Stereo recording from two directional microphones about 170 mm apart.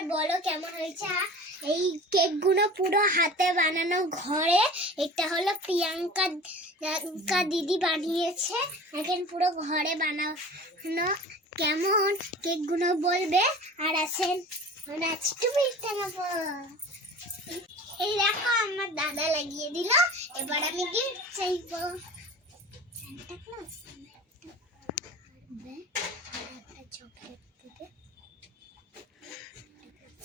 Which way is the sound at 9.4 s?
40° right (ahead or behind).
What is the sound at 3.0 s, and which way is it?
A child's voice, 55° right (ahead or behind).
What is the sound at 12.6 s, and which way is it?
A child's voice, 50° right (ahead or behind).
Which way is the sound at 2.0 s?
75° right (ahead or behind).